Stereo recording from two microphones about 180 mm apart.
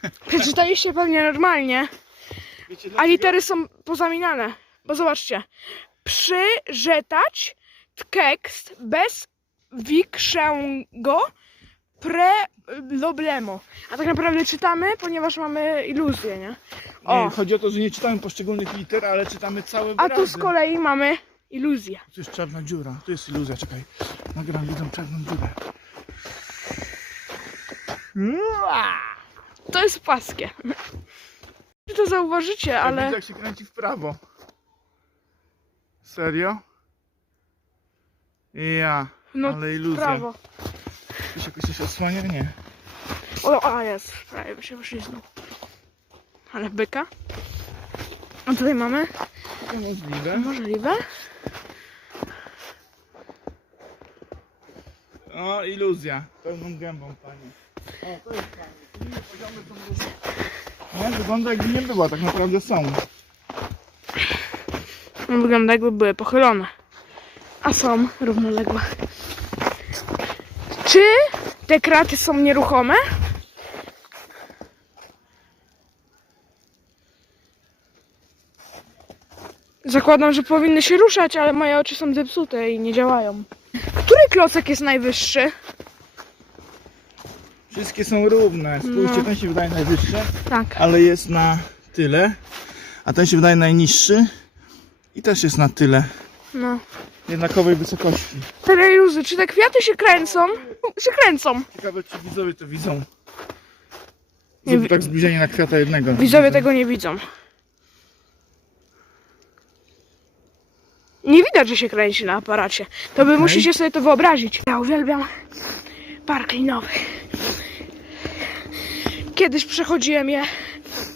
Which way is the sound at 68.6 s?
5° right (ahead or behind).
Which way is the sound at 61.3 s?
10° left (ahead or behind).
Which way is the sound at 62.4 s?
50° left (ahead or behind).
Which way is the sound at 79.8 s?
Centre (ahead or behind).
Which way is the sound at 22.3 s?
35° left (ahead or behind).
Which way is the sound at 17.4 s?
30° left (ahead or behind).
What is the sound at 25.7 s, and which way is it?
Shuffle, 15° left (ahead or behind).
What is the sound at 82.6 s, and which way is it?
Speech, 5° right (ahead or behind).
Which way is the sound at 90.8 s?
45° left (ahead or behind).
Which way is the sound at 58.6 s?
55° left (ahead or behind).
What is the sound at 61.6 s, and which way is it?
Speech, 10° right (ahead or behind).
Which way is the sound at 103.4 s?
10° left (ahead or behind).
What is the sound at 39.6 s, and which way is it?
Speech, 20° right (ahead or behind).